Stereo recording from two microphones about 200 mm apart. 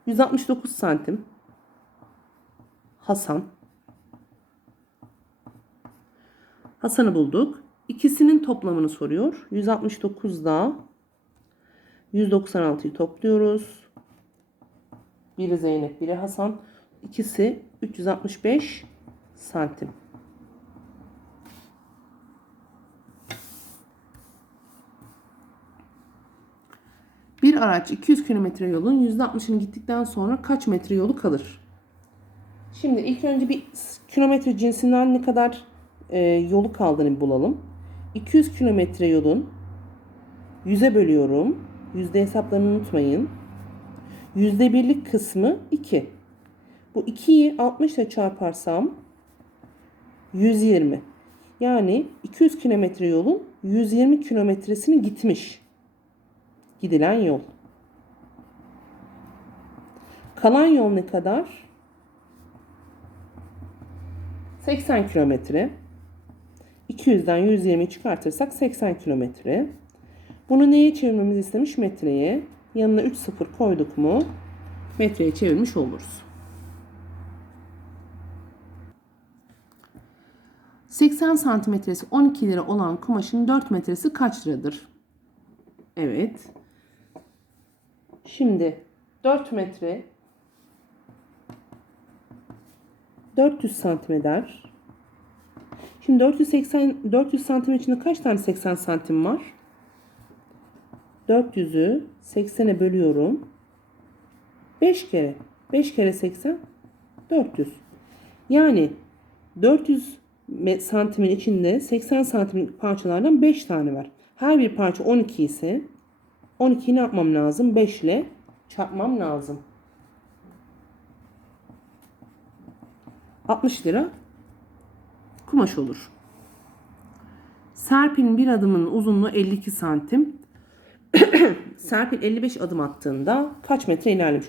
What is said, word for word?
yüz altmış dokuz santim. Hasan. Hasan'ı bulduk. İkisinin toplamını soruyor. yüz altmış dokuzda yüz doksan altıyı topluyoruz. Biri Zeynep, biri Hasan. İkisi üç yüz altmış beş santim. Bir araç iki yüz kilometre yolun yüzde altmışını gittikten sonra kaç metre yolu kalır? Şimdi ilk önce bir kilometre cinsinden ne kadar e, yolu kaldığını bulalım. iki yüz kilometre yolun yüze bölüyorum. Yüzde hesaplarını unutmayın. Yüzde birlik kısmı iki. Bu ikiyi altmış ile çarparsam yüz yirmi. Yani iki yüz kilometre yolun yüz yirmi kilometresini gitmiş. Gidilen yol. Kalan yol ne kadar? seksen kilometre. iki yüzden yüz yirmi çıkartırsak seksen kilometre. Bunu neye çevirmemizi istemiş? Metreye. Yanına üç sıfır koyduk mu metreye çevirmiş oluruz. seksen santimetresi on iki lira olan kumaşın dört metresi kaç liradır? Evet. Şimdi dört metre dört yüz santim eder. Şimdi dört yüz seksen dört yüz santim içinde kaç tane seksen santim var? dört yüzü seksene bölüyorum. beş kere. beş kere seksen dört yüz. Yani dört yüz santimin içinde seksen santimlik parçalardan beş tane var. Her bir parça on iki ise on ikiyi ne yapmam lazım? beş ile çarpmam lazım. altmış lira kumaş olur. Serpil'in bir adımının uzunluğu elli iki santim. Serpil elli beş adım attığında kaç metre ilerlemiş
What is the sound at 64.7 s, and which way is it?
Speech, 35° left (ahead or behind).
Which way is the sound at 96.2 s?
30° left (ahead or behind).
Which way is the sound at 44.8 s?
35° left (ahead or behind).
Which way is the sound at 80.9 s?
20° left (ahead or behind).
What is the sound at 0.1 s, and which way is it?
A woman's voice, 20° left (ahead or behind).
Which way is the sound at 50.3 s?
35° left (ahead or behind).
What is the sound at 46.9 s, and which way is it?
Speech, 35° left (ahead or behind).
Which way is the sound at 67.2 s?
35° left (ahead or behind).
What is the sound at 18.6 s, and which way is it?
Speech, 40° right (ahead or behind).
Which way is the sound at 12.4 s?
15° left (ahead or behind).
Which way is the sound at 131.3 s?
15° left (ahead or behind).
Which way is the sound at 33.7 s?
30° left (ahead or behind).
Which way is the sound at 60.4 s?
35° left (ahead or behind).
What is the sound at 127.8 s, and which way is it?
Speech, 10° left (ahead or behind).